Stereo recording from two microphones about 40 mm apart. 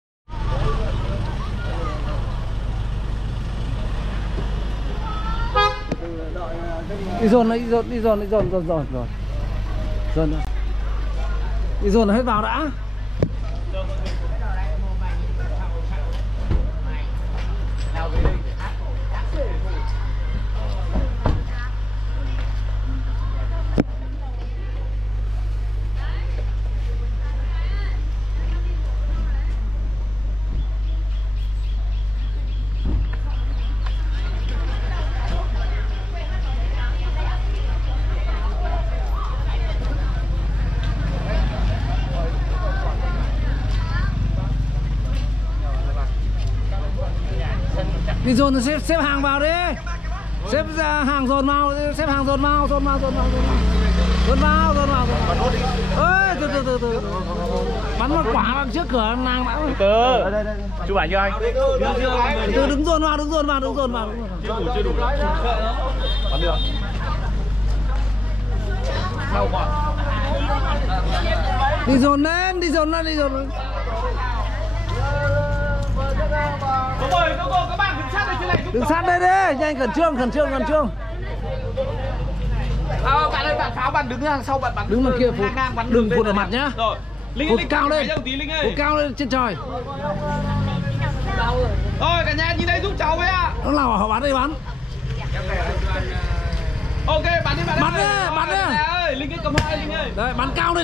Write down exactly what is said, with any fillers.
Đi dồn đi dồn đi dồn đi dồn dồn dồn rồi. Dồn rồi. Đi dồn hết vào đã. Đi dồn rồi, xếp xếp hàng vào đi. Xếp hàng dồn vào, xếp hàng dồn vào, dồn vào, dồn vào, dồn vào, dồn vào, dồn vào. Ơi, từ từ từ từ. Bắn một quả đằng trước cửa nàng đã. Từ từ. Chụp ảnh cho anh. Từ đứng dồn vào, đứng dồn vào, đứng dồn vào. Chưa đủ, chưa đủ. Bắn được. Sau quả. Đi dồn lên, đi dồn lên, đi dồn lên. Đúng rồi, đúng rồi, các bạn đứng sát đây trên này. Đứng sát đây đi, nhanh khẩn trương, khẩn trương, khẩn trương. À, bạn ơi, bạn pháo bạn đứng hàng sau bạn bắn. Đứng đằng kia, phụt, ngang bắn đừng phụt ở mặt nhá. Rồi. Linh phụt cao lên. Phụt cao lên trên trời. Rồi, cả nhà nhìn đây giúp cháu với ạ. Nó nào họ bắn đây bắn. Ok, bắn đi bạn ơi. Bắn đi, bắn đi. Linh ơi, cầm hai Linh ơi. Đấy, bắn cao lên.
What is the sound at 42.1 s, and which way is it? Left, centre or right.
Vehicle, right.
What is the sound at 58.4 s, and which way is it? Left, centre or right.
Speech, right.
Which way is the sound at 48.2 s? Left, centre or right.
Right.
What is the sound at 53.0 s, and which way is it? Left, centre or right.
Speech, right.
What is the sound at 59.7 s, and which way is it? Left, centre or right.
Speech, right.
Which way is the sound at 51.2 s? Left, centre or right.
Right.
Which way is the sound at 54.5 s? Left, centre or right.
Right.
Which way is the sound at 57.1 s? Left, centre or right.
Centre.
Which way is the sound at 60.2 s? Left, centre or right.
Centre.